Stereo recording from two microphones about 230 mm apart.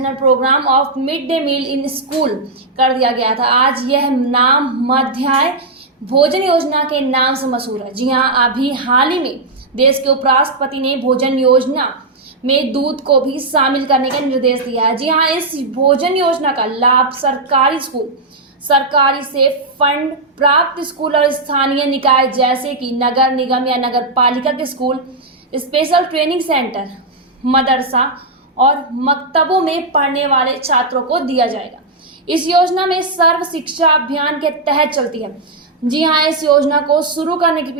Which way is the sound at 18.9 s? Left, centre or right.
Right.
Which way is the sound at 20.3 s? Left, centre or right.
Right.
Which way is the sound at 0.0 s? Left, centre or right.
Right.